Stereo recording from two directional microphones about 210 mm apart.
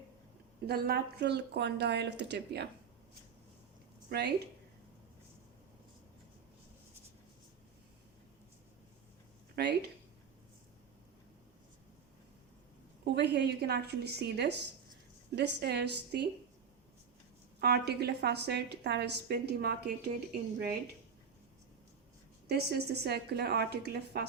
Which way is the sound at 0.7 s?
50° right (ahead or behind).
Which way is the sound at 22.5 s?
50° right (ahead or behind).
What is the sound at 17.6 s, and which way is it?
A woman's voice, 50° right (ahead or behind).